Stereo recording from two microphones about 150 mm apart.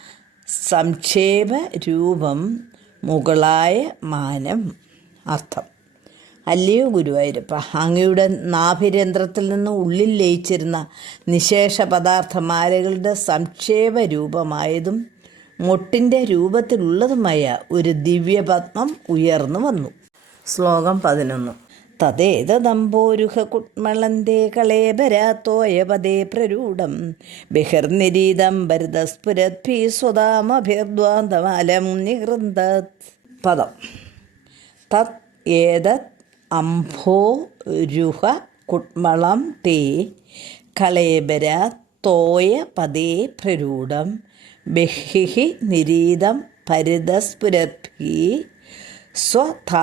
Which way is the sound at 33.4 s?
20° right (ahead or behind).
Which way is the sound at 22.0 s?
50° right (ahead or behind).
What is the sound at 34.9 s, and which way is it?
Speech, 30° right (ahead or behind).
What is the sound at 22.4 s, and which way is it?
Speech, 40° right (ahead or behind).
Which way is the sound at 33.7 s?
5° right (ahead or behind).